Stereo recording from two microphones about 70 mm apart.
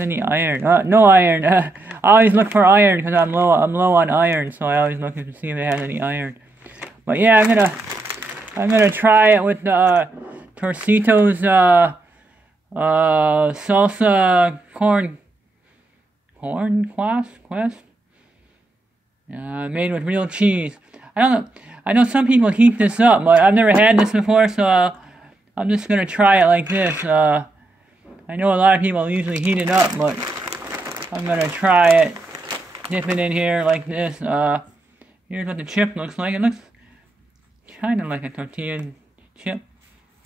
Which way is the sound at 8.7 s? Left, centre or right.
Right.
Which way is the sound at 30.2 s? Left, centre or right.
Right.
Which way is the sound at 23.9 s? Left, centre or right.
Centre.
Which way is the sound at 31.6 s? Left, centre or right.
Centre.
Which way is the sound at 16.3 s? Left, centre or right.
Centre.